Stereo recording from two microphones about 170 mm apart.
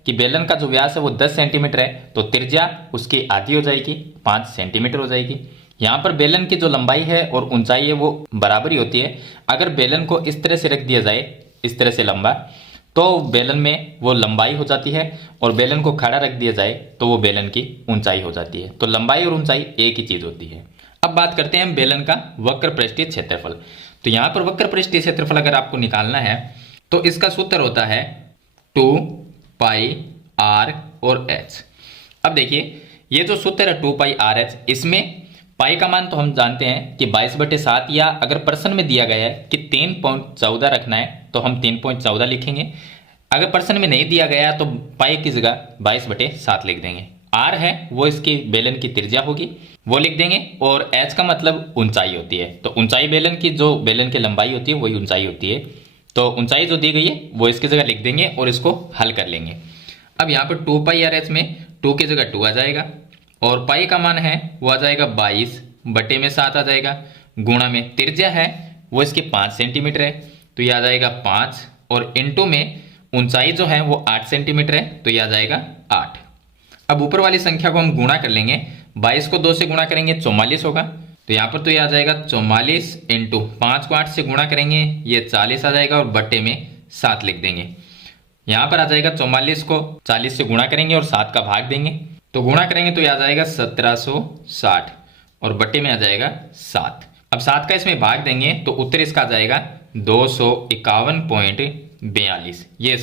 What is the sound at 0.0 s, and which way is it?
Speech, 30° right (ahead or behind).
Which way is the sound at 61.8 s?
65° right (ahead or behind).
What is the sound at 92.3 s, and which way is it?
Speech, 60° right (ahead or behind).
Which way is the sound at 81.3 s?
60° right (ahead or behind).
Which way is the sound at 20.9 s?
40° right (ahead or behind).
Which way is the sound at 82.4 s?
55° right (ahead or behind).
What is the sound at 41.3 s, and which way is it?
Speech, 30° right (ahead or behind).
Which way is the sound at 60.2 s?
65° right (ahead or behind).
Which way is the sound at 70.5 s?
65° right (ahead or behind).